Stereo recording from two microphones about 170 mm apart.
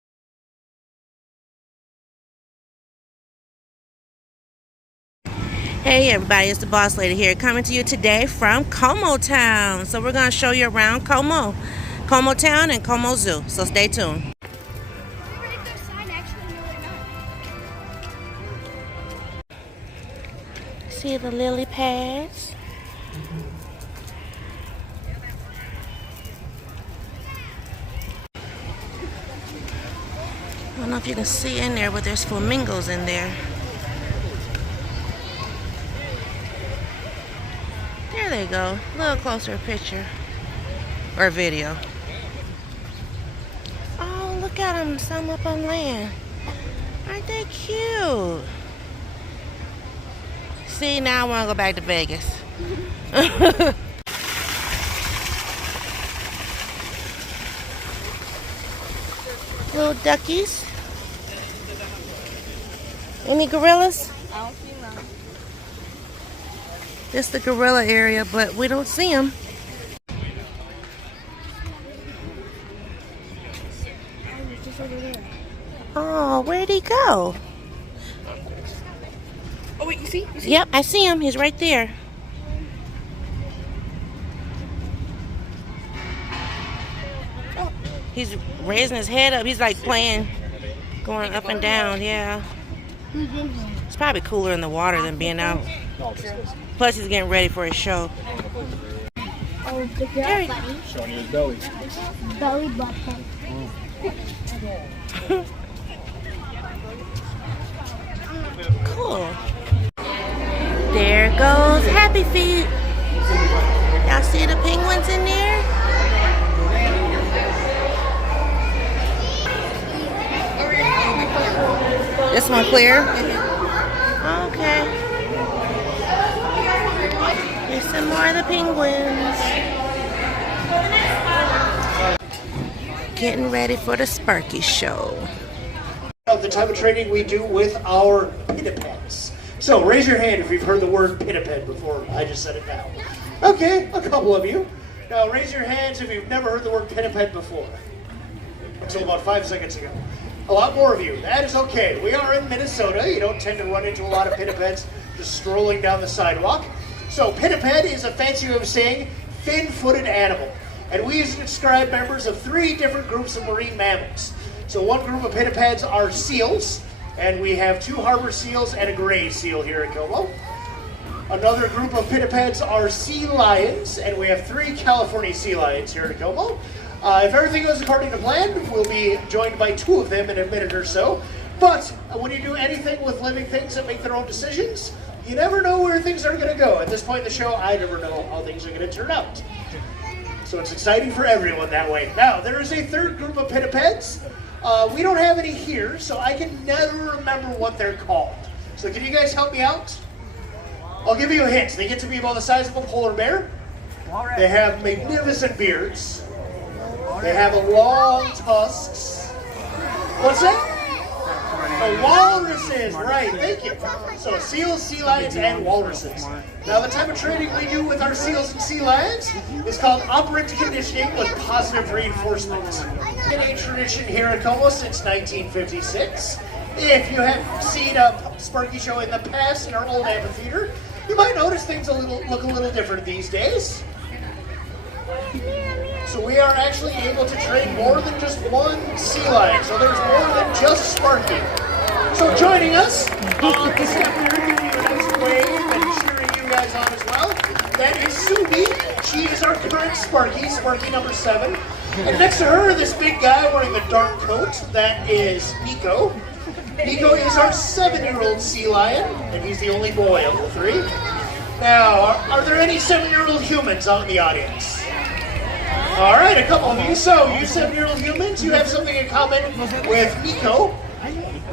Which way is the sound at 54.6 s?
Centre (ahead or behind).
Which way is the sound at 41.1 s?
5° right (ahead or behind).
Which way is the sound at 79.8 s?
55° right (ahead or behind).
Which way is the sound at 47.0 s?
5° right (ahead or behind).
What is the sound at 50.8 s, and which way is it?
A woman's voice, 5° right (ahead or behind).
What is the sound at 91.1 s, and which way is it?
Speech, 5° right (ahead or behind).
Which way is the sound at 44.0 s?
10° right (ahead or behind).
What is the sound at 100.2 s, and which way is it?
Speech, 5° right (ahead or behind).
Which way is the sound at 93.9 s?
5° right (ahead or behind).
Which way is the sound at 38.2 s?
5° right (ahead or behind).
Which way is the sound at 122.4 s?
25° right (ahead or behind).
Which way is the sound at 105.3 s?
5° right (ahead or behind).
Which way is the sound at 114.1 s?
Centre (ahead or behind).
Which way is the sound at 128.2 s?
10° right (ahead or behind).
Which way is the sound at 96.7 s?
10° right (ahead or behind).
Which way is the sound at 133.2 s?
Centre (ahead or behind).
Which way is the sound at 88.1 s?
5° right (ahead or behind).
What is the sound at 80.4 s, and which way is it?
A woman's voice, 10° right (ahead or behind).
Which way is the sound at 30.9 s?
5° right (ahead or behind).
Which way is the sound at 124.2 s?
5° right (ahead or behind).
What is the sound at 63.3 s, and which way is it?
Speech, 20° right (ahead or behind).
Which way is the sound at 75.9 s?
20° right (ahead or behind).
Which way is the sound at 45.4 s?
5° right (ahead or behind).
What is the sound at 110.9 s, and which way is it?
Music, 10° right (ahead or behind).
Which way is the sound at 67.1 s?
10° right (ahead or behind).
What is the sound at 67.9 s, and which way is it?
Speech, 10° right (ahead or behind).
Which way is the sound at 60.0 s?
Centre (ahead or behind).